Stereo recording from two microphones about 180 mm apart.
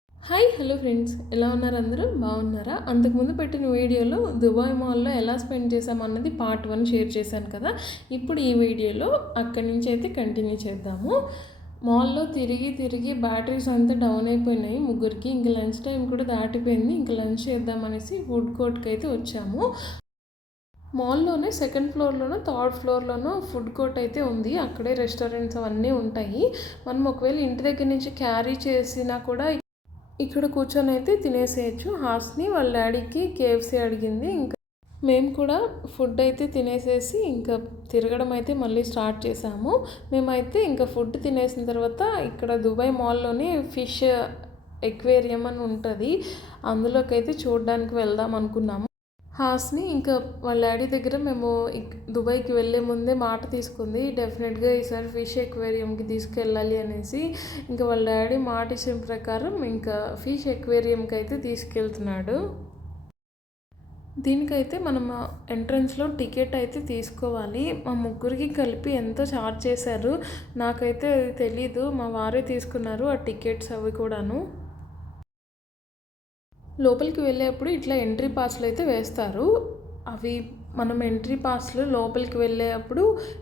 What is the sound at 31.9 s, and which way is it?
A woman's voice, 10° right (ahead or behind).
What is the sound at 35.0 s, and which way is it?
A woman's voice, 35° left (ahead or behind).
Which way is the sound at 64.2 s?
20° left (ahead or behind).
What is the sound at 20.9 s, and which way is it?
A woman's voice, 20° left (ahead or behind).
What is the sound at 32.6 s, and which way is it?
A woman's voice, 15° left (ahead or behind).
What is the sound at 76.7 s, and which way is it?
A woman's voice, 20° left (ahead or behind).